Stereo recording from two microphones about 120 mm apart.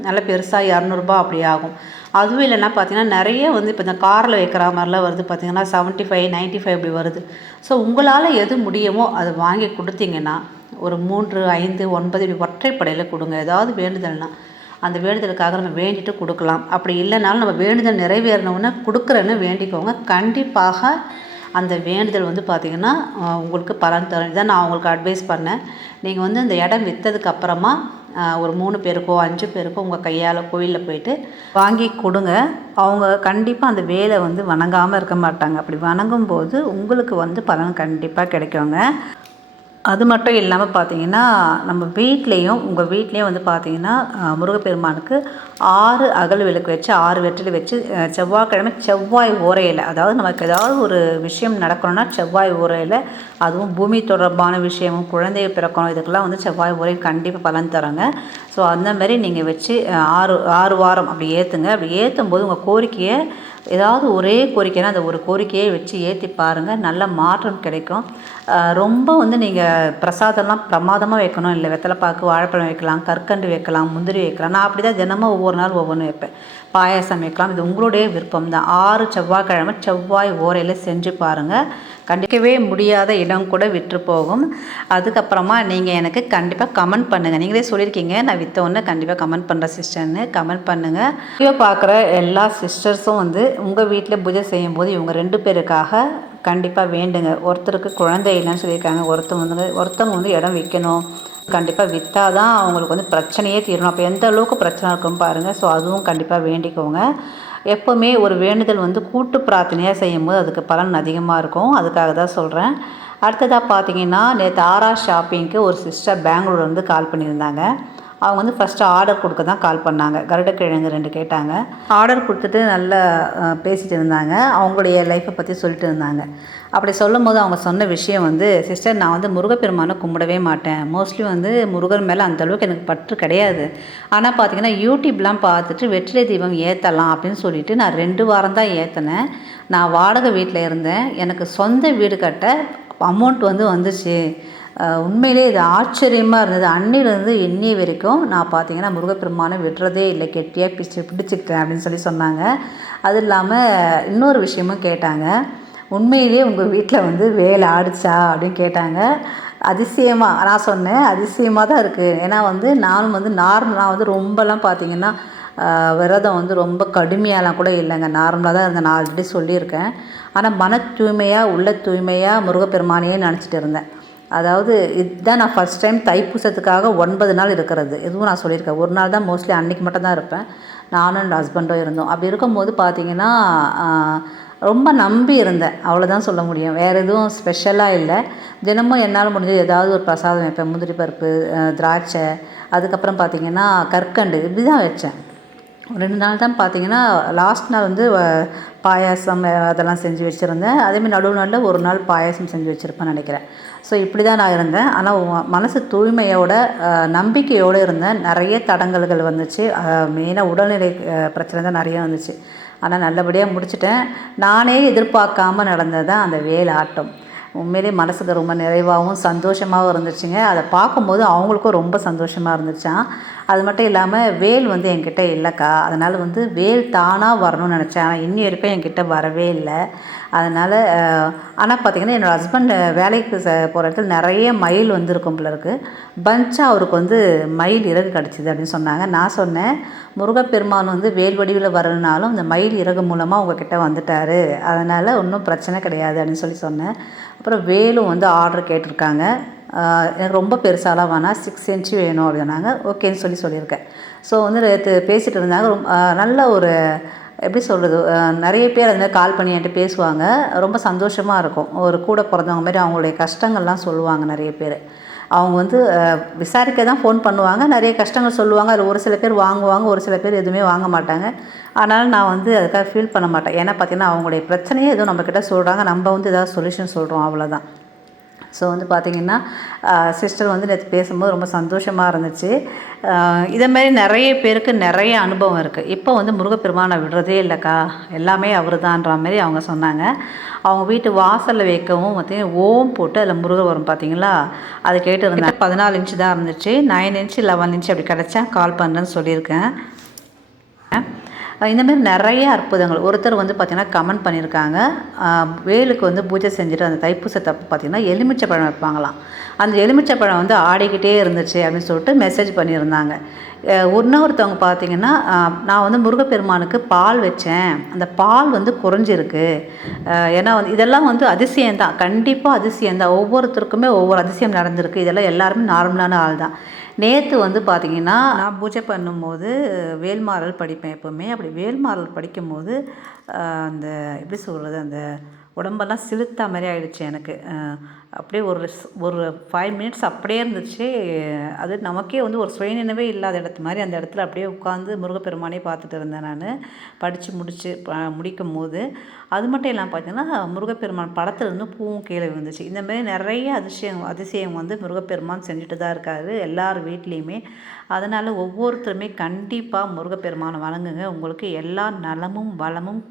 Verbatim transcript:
நல்லா பெருசாக இரநூறுபா அப்படி ஆகும். அதுவும் இல்லைன்னா பார்த்திங்கன்னா நிறைய வந்து இப்போ இந்த காரில் வைக்கிற மாதிரிலாம் வருது பார்த்திங்கன்னா செவன்ட்டி ஃபைவ் நைன்ட்டி ஃபைவ் அப்படி வருது. ஸோ உங்களால் எது முடியுமோ அதை வாங்கி கொடுத்தீங்கன்னா ஒரு மூன்று ஐந்து ஒன்பது இப்படி ஒற்றைப்படையில் கொடுங்க. ஏதாவது வேண்டுதல்னா அந்த வேண்டுதலுக்காக நம்ம வேண்டிட்டு கொடுக்கலாம். அப்படி இல்லைனாலும் நம்ம வேண்டுதல் நிறைவேறினவுடனே கொடுக்குறேன்னு வேண்டிக்கோங்க. கண்டிப்பாக அந்த வேண்டுதல் வந்து பார்த்திங்கன்னா உங்களுக்கு பலன் தரும். இதான் நான் உங்களுக்கு அட்வைஸ் பண்ணேன். நீங்கள் வந்து அந்த இடம் விற்றதுக்கு அப்புறமா ஒரு மூணு பேருக்கோ அஞ்சு பேருக்கோ உங்கள் கையால் கோயிலில் போயிட்டு வாங்கி கொடுங்க. அவங்க கண்டிப்பாக அந்த வேலை வந்து வணங்காமல் இருக்க மாட்டாங்க. அப்படி வணங்கும்போது உங்களுக்கு வந்து பலன் கண்டிப்பாக கிடைக்குங்க. அது மட்டும் இல்லாமல் பார்த்திங்கன்னா நம்ம வீட்லேயும் உங்கள் வீட்லேயும் வந்து பார்த்திங்கன்னா முருகப்பெருமானுக்கு ஆறு அகல் விளக்கு வச்சு ஆறு வெற்றிலை வச்சு செவ்வாய்க்கிழமை செவ்வாய் ஓரையில், அதாவது நமக்கு ஏதாவது ஒரு விஷயம் நடக்கணும்னா செவ்வாய் ஓரையில், அதுவும் பூமி தொடர்பான விஷயமும் குழந்தைய பிறக்கணும், இதுக்கெல்லாம் வந்து செவ்வாய் ஓரை கண்டிப்பாக பலன் தராங்க. ஸோ அந்த மாதிரி நீங்கள் வச்சு ஆறு ஆறு வாரம் அப்படி ஏற்றுங்க. அப்படி ஏற்றும் போது உங்கள் கோரிக்கையை ஏதாவது ஒரே கோரிக்கைனா அந்த ஒரு கோரிக்கையை வச்சு ஏற்றி பாருங்கள், நல்ல மாற்றம் கிடைக்கும். ரொம்ப வந்து நீங்கள் பிரசாதம்லாம் பிரமாதமாக வைக்கணும் இல்லை, வெத்தலைப்பாக்கு வாழைப்பழம் வைக்கலாம், கற்கண்டு வைக்கலாம், முந்திரி வைக்கலாம். நான் அப்படி தான் தினமும் ஒவ்வொரு நாள் ஒவ்வொன்று வைப்பேன். பாயாசம் வைக்கலாம். இது உங்களுடைய விருப்பம் தான். ஆறு செவ்வாய்க்கிழமை செவ்வாய் ஓரையில் செஞ்சு பாருங்கள். கண்டிக்கவே முடியாத இடம் கூட விற்று போகும். அதுக்கப்புறமா நீங்கள் எனக்கு கண்டிப்பாக கமெண்ட் பண்ணுங்கள். நீங்களே சொல்லியிருக்கீங்க நான் விற்ற ஒன்று கண்டிப்பாக கமெண்ட் பண்ணுற சிஸ்டர்னு. கமெண்ட் பண்ணுங்கள். வீடியோ பார்க்குற எல்லா சிஸ்டர்ஸும் வந்து உங்கள் வீட்டில் பூஜை செய்யும்போது இவங்க ரெண்டு பேருக்காக கண்டிப்பாக வேண்டுங்க. ஒருத்தருக்கு குழந்தை இல்லைன்னு சொல்லியிருக்காங்க, ஒருத்தவங்க வந்து ஒருத்தவங்க வந்து இடம் விற்கணும். கண்டிப்பாக விற்றா தான் அவங்களுக்கு வந்து பிரச்சனையே தீரணும். அப்போ எந்த அளவுக்கு பிரச்சனை இருக்கும் பாருங்கள். ஸோ அதுவும் கண்டிப்பாக வேண்டிக்கோங்க. எப்போவுமே ஒரு வேண்டுதல் வந்து கூட்டு பிரார்த்தனையாக செய்யும் போது அதுக்கு பலன் அதிகமாக இருக்கும். அதுக்காக தான் சொல்கிறேன். அடுத்ததாக பார்த்தீங்கன்னா நேற்று ஆரா ஷாப்பிங்க்கு ஒரு சிஸ்டர் பெங்களூர் வந்து கால் பண்ணியிருந்தாங்க. அவங்க வந்து ஃபஸ்ட்டு ஆர்டர் கொடுக்க தான் கால் பண்ணாங்க. கருடக்கிழங்கு ரெண்டு கேட்டாங்க. ஆர்டர் கொடுத்துட்டு நல்லா பேசிகிட்டு இருந்தாங்க. அவங்களுடைய லைஃப்பை பற்றி சொல்லிட்டு இருந்தாங்க. அப்படி சொல்லும் போது அவங்க சொன்ன விஷயம் வந்து, சிஸ்டர் நான் வந்து முருகப்பெருமானை கும்பிடவே மாட்டேன். மோஸ்ட்லி வந்து முருகர் மேலே அந்தளவுக்கு எனக்கு பற்று கிடையாது. ஆனால் பார்த்திங்கன்னா யூடியூப்லாம் பார்த்துட்டு வெற்றிலை தீபம் ஏற்றலாம் அப்படின்னு சொல்லிவிட்டு நான் ரெண்டு வாரம் தான் ஏற்றினேன். நான் வாடகை வீட்டில் இருந்தேன். எனக்கு சொந்த வீடு கட்ட அமௌண்ட் வந்து வந்துச்சு. உண்மையிலே இது ஆச்சரியமாக இருந்தது. அன்னிலேருந்து இன்னி வரைக்கும் நான் பார்த்திங்கன்னா முருகப்பெருமானை விடுறதே இல்லை, கெட்டியாக பிடிச்சி பிடிச்சிக்கிட்டேன் அப்படின்னு சொல்லி சொன்னாங்க. அது இல்லாமல் இன்னொரு விஷயமும் கேட்டாங்க. உண்மையிலேயே உங்கள் வீட்டில் வந்து வேலை ஆடிச்சா அப்படின்னு கேட்டாங்க. அதிசயமாக நான் சொன்னேன், அதிசயமாக தான் இருக்குது. ஏன்னா வந்து நானும் வந்து நார்மலாக வந்து ரொம்பலாம் பார்த்திங்கன்னா விரதம் வந்து ரொம்ப கடுமையாலாம் கூட இல்லைங்க, நார்மலாக தான் இருந்தேன். நான் ஆல்ரெடி சொல்லியிருக்கேன். ஆனால் மன தூய்மையாக உள்ள தூய்மையாக முருகப்பெருமானையே நினச்சிட்டு இருந்தேன். அதாவது இதுதான் நான் ஃபஸ்ட் டைம் தைப்பூசத்துக்காக ஒன்பது நாள் இருக்கிறது. இதுவும் நான் சொல்லியிருக்கேன். ஒரு நாள் தான் மோஸ்ட்லி அன்றைக்கி மட்டும் தான் இருப்பேன். நானும் என் ஹஸ்பண்டும் இருந்தோம். அப்படி இருக்கும்போது பார்த்திங்கன்னா ரொம்ப நம்பி இருந்தேன், அவ்வளோதான் சொல்ல முடியும். வேறு எதுவும் ஸ்பெஷலாக இல்லை. தினமும் என்னால் முடிஞ்சது ஏதாவது ஒரு பிரசாதம் வைப்பேன். முந்திரி பருப்பு, திராட்சை, அதுக்கப்புறம் பார்த்திங்கன்னா கற்கண்டு இப்படி தான் வச்சேன். ரெண்டு நாள் தான் பார்த்திங்கன்னா, லாஸ்ட் நாள் வந்து பாயாசம் அதெல்லாம் செஞ்சு வச்சுருந்தேன். அதேமாதிரி நடுவு நாளில் ஒரு நாள் பாயாசம் செஞ்சு வச்சுருப்பேன்னு நினைக்கிறேன். ஸோ இப்படி தான் நான் இருந்தேன். ஆனால் மனசு தூய்மையோட நம்பிக்கையோடு இருந்தேன். நிறைய தடங்கல்கள் வந்துச்சு. மெயினாக உடல்நிலை பிரச்சனை தான் நிறைய வந்துச்சு. ஆனால் நல்லபடியாக முடிச்சிட்டேன். நானே எதிர்பார்க்காம நடந்தது தான் அந்த வேல் ஆட்டம். உண்மையிலே மனசுக்கு ரொம்ப நிறைவாகவும் சந்தோஷமாகவும் இருந்துச்சுங்க. அதை பார்க்கும்போது அவங்களுக்கும் ரொம்ப சந்தோஷமாக இருந்துச்சான். அது மட்டும் இல்லாமல் வேல் வந்து என்கிட்ட இல்லைக்கா, அதனால் வந்து வேல் தானாக வரணும்னு நினச்சேன். ஆனால் இன்னி வரைக்கும் என்கிட்ட வரவே இல்லை. அதனால் ஆனால் பார்த்திங்கன்னா, என்னோடய ஹஸ்பண்ட் வேலைக்கு ச போகிற இடத்துல நிறைய மயில் வந்துருக்கும் போல இருக்குது. பஞ்சாக அவருக்கு வந்து மயில் இறகு கிடச்சிது அப்படின்னு சொன்னாங்க. நான் சொன்னேன், முருகப்பெருமான் வந்து வேல் வடிவில் வரலனாலும் இந்த மயில் இறகு மூலமாக உங்ககிட்ட வந்துட்டார், அதனால் ஒன்றும் பிரச்சனை கிடையாது அப்படின்னு சொல்லி சொன்னேன். அப்புறம் வேலும் வந்து ஆர்டர் கேட்டிருக்காங்க. எனக்கு ரொம்ப பெருசாலாம் வேணாம், சிக்ஸ் இன்ச்சு வேணும் அப்படின்னாங்க. ஓகேன்னு சொல்லி சொல்லியிருக்கேன். ஸோ வந்து நேற்று பேசிகிட்டு இருந்தாங்க. ரொம்ப நல்ல ஒரு எப்படி சொல்கிறது, நிறைய பேர் அது மாதிரி கால் பண்ணி என்கிட்ட பேசுவாங்க. ரொம்ப சந்தோஷமாக இருக்கும். ஒரு கூட பிறந்தவங்க மாதிரி அவங்களுடைய கஷ்டங்கள்லாம் சொல்லுவாங்க. நிறைய பேர் அவங்க வந்து விசாரிக்க தான் ஃபோன் பண்ணுவாங்க. நிறைய கஷ்டங்கள் சொல்லுவாங்க. அதில் ஒரு சில பேர் வாங்குவாங்க, ஒரு சில பேர் எதுவுமே வாங்க மாட்டாங்க. ஆனாலும் நான் வந்து அதுக்காக ஃபீல் பண்ண மாட்டேன். ஏன்னா பார்த்திங்கன்னா, அவங்களுடைய பிரச்சனையே எதுவும் நம்மக்கிட்ட சொல்கிறாங்க, நம்ம வந்து ஏதாவது சொல்யூஷன் சொல்கிறோம், அவ்வளோதான். ஸோ வந்து பார்த்திங்கன்னா, சிஸ்டர் வந்து நேற்று பேசும்போது ரொம்ப சந்தோஷமாக இருந்துச்சு. இதேமாரி நிறைய பேருக்கு நிறைய அனுபவம் இருக்குது. இப்போ வந்து முருகப்பெருமானை விடுறதே இல்லைக்கா, எல்லாமே அவர் தான்ற மாதிரி அவங்க சொன்னாங்க. அவங்க வீட்டு வாசலில் வைக்கவும் பார்த்திங்கன்னா ஓம் போட்டு அதில் முருகர் வரும் பார்த்திங்களா, அது கேட்டு இருந்தேன். பதினாலு இன்ச்சு தான் இருந்துச்சு. நைன் இன்ச்சு லெவன் இன்ச்சு அப்படி கிடச்சா கால் பண்ணுறேன்னு சொல்லியிருக்கேன். இந்தமாரி நிறைய அற்புதங்கள். ஒருத்தர் வந்து பார்த்திங்கன்னா கமெண்ட் பண்ணியிருக்காங்க, வேலுக்கு வந்து பூஜை செஞ்சுட்டு அந்த தைப்பூசத்தப்போ பார்த்திங்கன்னா எலுமிச்சை பழம் வைப்பாங்களாம். அந்த எலுமிச்சை பழம் வந்து ஆடிக்கிட்டே இருந்துச்சு அப்படின்னு சொல்லிட்டு மெசேஜ் பண்ணியிருந்தாங்க. இன்னொருத்தவங்க பார்த்திங்கன்னா, நான் வந்து முருகப்பெருமானுக்கு பால் வச்சேன், அந்த பால் வந்து குறைஞ்சிருக்கு. ஏன்னா வந்து இதெல்லாம் வந்து அதிசயம்தான், கண்டிப்பாக அதிசயம்தான். ஒவ்வொருத்தருக்குமே ஒவ்வொரு அதிசயம் நடந்திருக்கு. இதெல்லாம் எல்லாருமே நார்மலான ஆள் தான். நேற்று வந்து பார்த்திங்கன்னா, நான் பூஜை பண்ணும்போது வேல்மாறல் படிப்பேன் எப்போவுமே. அப்படி வேல்மாறல் படிக்கும்போது அந்த எப்படி சொல்கிறது, அந்த உடம்பெல்லாம் சிலுத்தா மாதிரி ஆகிடுச்சு எனக்கு. அப்படியே ஒரு ஒரு ஃபைவ் மினிட்ஸ் அப்படியே இருந்துச்சு. அது நமக்கே வந்து ஒரு சுயநினைவே இல்லாத இடத்து மாதிரி அந்த இடத்துல அப்படியே உட்காந்து முருகப்பெருமானே பார்த்துட்டு இருந்தேன் நான் படித்து முடிச்சு முடிக்கும் போது. அது மட்டும் இல்லாமல் பார்த்திங்கன்னா, முருகப்பெருமான் படத்துலேருந்து பூவும் கீழே விழுந்துச்சு. இந்தமாரி நிறைய அதிசயம் அதிசயம் வந்து முருகப்பெருமான் செஞ்சுட்டு தான் இருக்காரு எல்லார் வீட்லேயுமே. அதனால் ஒவ்வொருத்தருமே கண்டிப்பாக முருகப்பெருமானை வணங்குங்க. உங்களுக்கு எல்லா நலமும் வளமும்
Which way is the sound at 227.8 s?
15° left (ahead or behind).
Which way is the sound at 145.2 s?
30° left (ahead or behind).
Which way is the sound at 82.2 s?
15° right (ahead or behind).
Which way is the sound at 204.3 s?
30° left (ahead or behind).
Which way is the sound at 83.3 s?
5° left (ahead or behind).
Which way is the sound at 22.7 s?
25° left (ahead or behind).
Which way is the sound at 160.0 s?
25° left (ahead or behind).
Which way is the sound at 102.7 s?
20° left (ahead or behind).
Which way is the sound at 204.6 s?
15° left (ahead or behind).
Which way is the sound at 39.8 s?
15° left (ahead or behind).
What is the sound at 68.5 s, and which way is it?
Speech, 10° left (ahead or behind).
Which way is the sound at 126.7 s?
40° left (ahead or behind).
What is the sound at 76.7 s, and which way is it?
A woman's voice, 10° left (ahead or behind).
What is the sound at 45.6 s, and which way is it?
Speech, 20° left (ahead or behind).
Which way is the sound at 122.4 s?
20° left (ahead or behind).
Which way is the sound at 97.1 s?
45° right (ahead or behind).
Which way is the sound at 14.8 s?
20° left (ahead or behind).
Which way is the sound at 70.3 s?
20° left (ahead or behind).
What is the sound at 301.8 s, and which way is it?
A woman's voice, 20° left (ahead or behind).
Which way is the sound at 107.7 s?
20° left (ahead or behind).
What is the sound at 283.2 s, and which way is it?
Speech, 5° right (ahead or behind).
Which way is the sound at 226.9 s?
30° left (ahead or behind).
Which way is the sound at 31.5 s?
5° right (ahead or behind).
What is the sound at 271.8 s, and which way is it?
A woman's voice, 10° left (ahead or behind).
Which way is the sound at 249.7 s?
25° left (ahead or behind).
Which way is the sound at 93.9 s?
45° right (ahead or behind).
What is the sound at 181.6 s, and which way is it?
A woman's voice, 30° left (ahead or behind).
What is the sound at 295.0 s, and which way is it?
Speech, 15° left (ahead or behind).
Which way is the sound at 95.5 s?
20° left (ahead or behind).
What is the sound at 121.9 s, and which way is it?
A woman's voice, 5° left (ahead or behind).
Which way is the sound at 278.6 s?
30° left (ahead or behind).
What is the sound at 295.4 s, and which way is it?
A woman's voice, 10° right (ahead or behind).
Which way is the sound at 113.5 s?
15° left (ahead or behind).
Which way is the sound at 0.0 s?
20° left (ahead or behind).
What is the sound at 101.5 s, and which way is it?
Speech, 45° right (ahead or behind).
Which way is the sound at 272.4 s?
15° left (ahead or behind).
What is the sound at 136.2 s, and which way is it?
A woman's voice, 50° left (ahead or behind).